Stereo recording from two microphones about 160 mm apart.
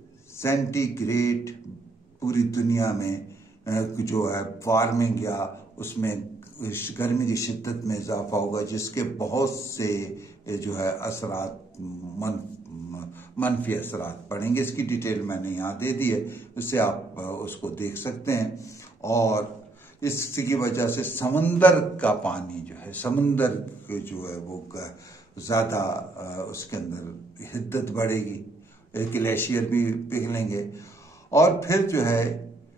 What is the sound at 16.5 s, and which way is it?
A man's voice, 15° left (ahead or behind).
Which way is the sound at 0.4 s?
15° left (ahead or behind).